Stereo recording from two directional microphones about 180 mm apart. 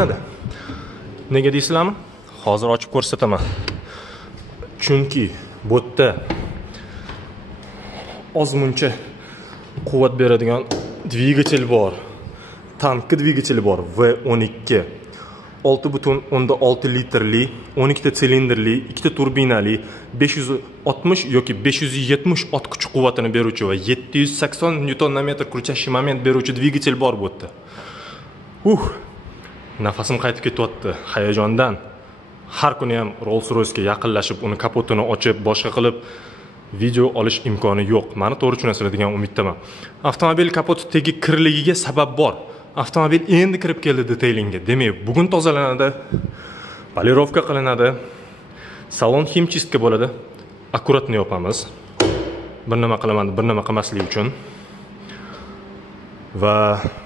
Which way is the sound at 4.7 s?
10° right (ahead or behind).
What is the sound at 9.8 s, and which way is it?
Speech, 10° right (ahead or behind).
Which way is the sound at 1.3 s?
5° right (ahead or behind).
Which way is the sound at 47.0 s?
10° right (ahead or behind).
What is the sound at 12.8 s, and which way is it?
Speech, 15° right (ahead or behind).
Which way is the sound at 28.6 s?
10° right (ahead or behind).